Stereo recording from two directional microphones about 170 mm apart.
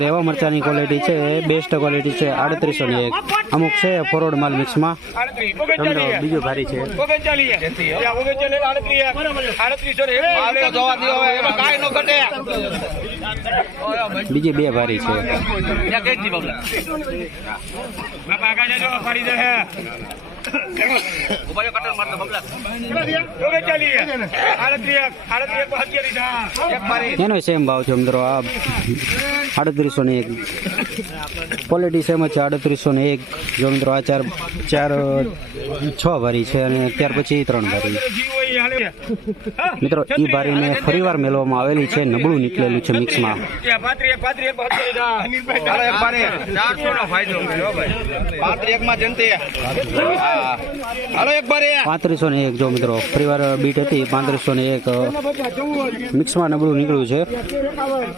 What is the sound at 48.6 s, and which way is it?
A man's voice, 40° right (ahead or behind).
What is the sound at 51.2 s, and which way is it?
A man's voice, 40° right (ahead or behind).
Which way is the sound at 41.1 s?
30° right (ahead or behind).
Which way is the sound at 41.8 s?
40° right (ahead or behind).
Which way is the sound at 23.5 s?
15° right (ahead or behind).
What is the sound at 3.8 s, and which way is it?
Speech, 45° right (ahead or behind).